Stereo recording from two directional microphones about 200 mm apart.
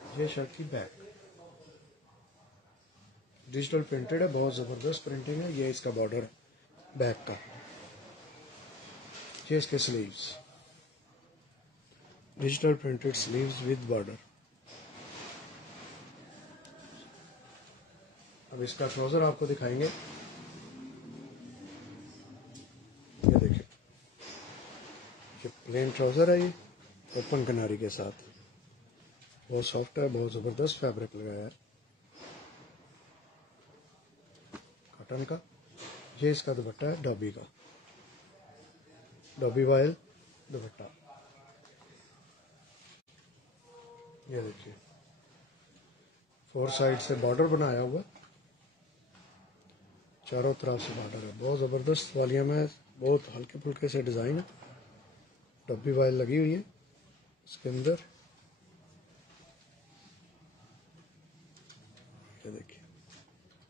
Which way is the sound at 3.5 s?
65° left (ahead or behind).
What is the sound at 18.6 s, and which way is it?
Speech, 60° left (ahead or behind).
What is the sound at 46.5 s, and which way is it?
Speech, 65° left (ahead or behind).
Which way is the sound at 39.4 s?
65° left (ahead or behind).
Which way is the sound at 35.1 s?
65° left (ahead or behind).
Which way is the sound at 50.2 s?
60° left (ahead or behind).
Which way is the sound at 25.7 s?
55° left (ahead or behind).